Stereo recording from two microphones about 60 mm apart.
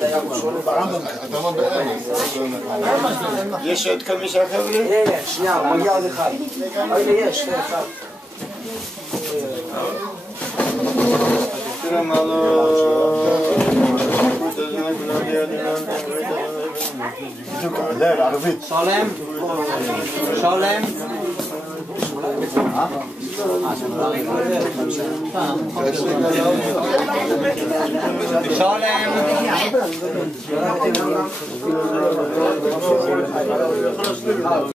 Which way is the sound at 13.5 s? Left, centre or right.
Centre.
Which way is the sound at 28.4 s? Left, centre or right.
Centre.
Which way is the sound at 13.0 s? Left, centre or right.
Left.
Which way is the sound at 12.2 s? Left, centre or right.
Centre.